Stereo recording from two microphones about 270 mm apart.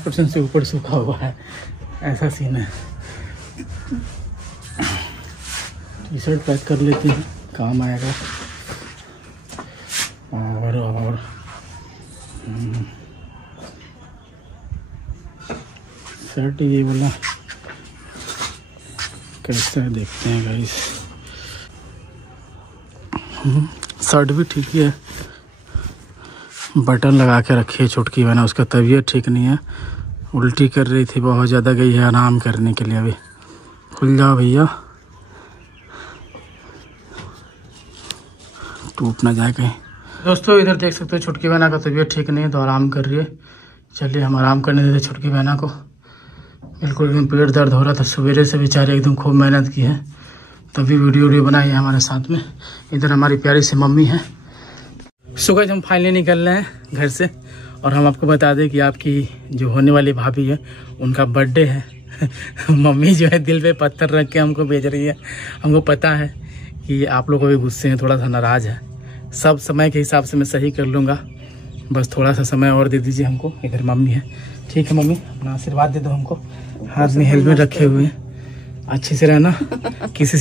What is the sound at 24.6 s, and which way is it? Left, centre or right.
Speech, right.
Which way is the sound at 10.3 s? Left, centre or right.
Right.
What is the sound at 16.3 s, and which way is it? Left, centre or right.
Speech, centre.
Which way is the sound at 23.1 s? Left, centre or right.
Centre.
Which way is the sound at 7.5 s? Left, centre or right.
Centre.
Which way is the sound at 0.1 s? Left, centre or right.
Centre.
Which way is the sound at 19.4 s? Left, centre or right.
Centre.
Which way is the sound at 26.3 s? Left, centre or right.
Centre.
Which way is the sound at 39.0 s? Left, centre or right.
Centre.